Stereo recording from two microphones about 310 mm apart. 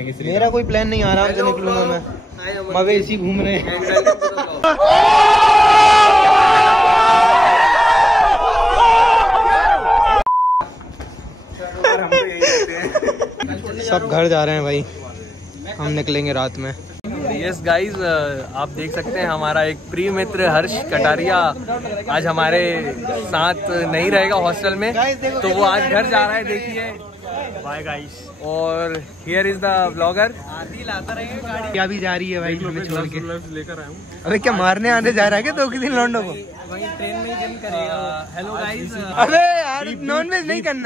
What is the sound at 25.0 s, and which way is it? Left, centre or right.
Speech, right.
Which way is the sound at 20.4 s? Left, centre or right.
Centre.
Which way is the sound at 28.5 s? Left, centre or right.
Centre.